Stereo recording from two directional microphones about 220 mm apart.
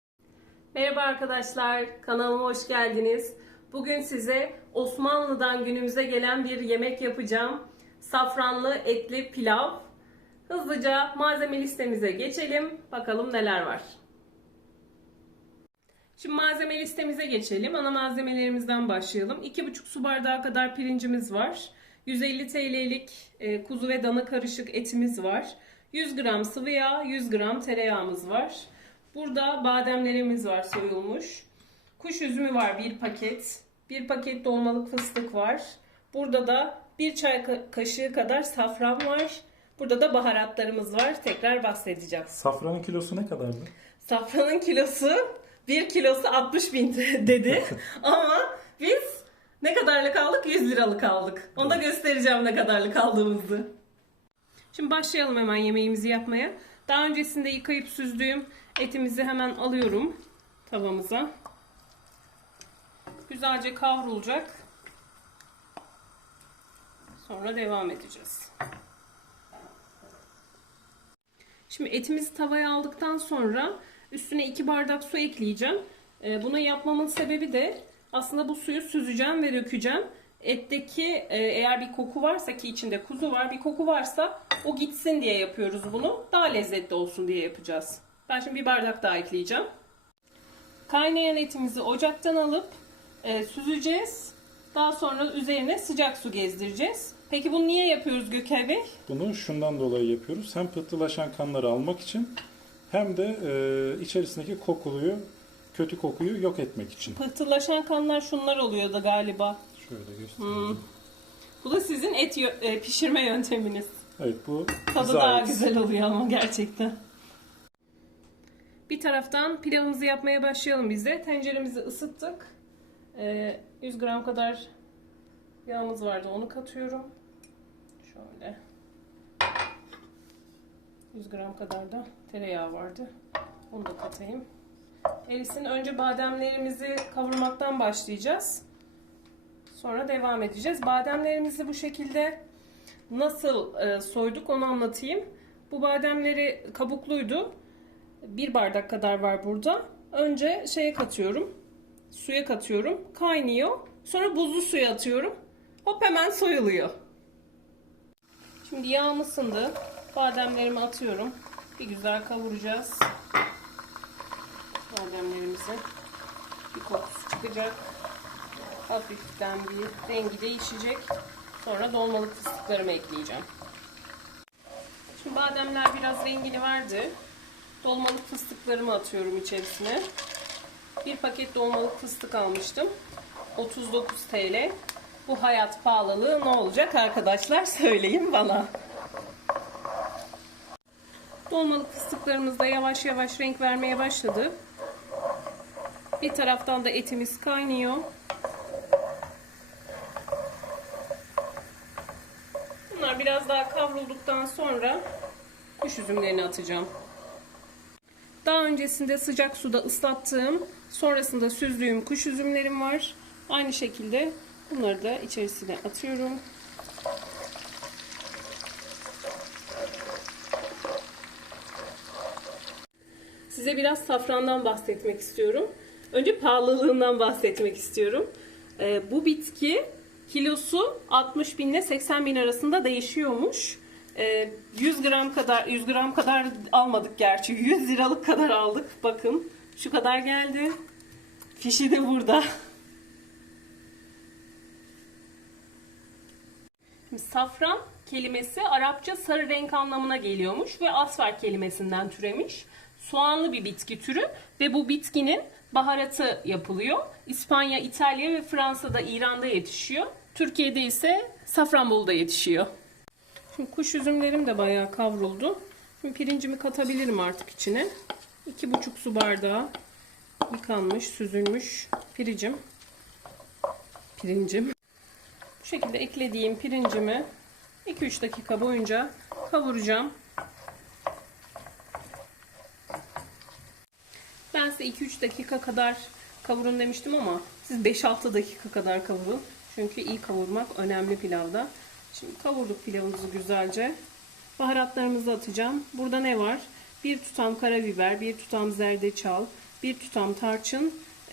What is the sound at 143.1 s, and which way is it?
A woman's voice, 55° right (ahead or behind).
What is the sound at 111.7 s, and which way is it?
Speech, 25° right (ahead or behind).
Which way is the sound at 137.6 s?
50° right (ahead or behind).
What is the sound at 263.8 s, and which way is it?
Speech, 35° right (ahead or behind).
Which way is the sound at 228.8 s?
30° right (ahead or behind).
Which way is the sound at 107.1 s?
30° right (ahead or behind).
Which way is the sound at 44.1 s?
45° right (ahead or behind).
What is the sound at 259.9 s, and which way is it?
A woman's voice, 50° right (ahead or behind).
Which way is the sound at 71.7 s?
50° right (ahead or behind).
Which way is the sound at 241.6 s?
30° right (ahead or behind).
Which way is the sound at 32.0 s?
55° right (ahead or behind).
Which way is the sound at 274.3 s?
40° right (ahead or behind).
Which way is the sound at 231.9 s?
35° right (ahead or behind).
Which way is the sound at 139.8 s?
50° right (ahead or behind).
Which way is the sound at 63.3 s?
45° right (ahead or behind).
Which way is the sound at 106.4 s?
Centre (ahead or behind).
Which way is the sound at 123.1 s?
55° right (ahead or behind).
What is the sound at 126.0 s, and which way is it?
A woman's voice, 50° right (ahead or behind).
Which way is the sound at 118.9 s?
45° right (ahead or behind).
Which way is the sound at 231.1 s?
35° right (ahead or behind).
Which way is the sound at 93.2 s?
30° right (ahead or behind).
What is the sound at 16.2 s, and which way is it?
A woman's voice, 55° right (ahead or behind).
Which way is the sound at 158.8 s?
40° right (ahead or behind).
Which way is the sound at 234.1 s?
35° right (ahead or behind).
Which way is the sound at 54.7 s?
50° right (ahead or behind).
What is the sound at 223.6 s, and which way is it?
Speech, 25° right (ahead or behind).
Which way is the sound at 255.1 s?
55° right (ahead or behind).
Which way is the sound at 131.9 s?
50° right (ahead or behind).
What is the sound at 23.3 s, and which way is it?
Speech, 50° right (ahead or behind).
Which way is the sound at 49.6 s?
55° right (ahead or behind).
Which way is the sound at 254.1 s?
55° right (ahead or behind).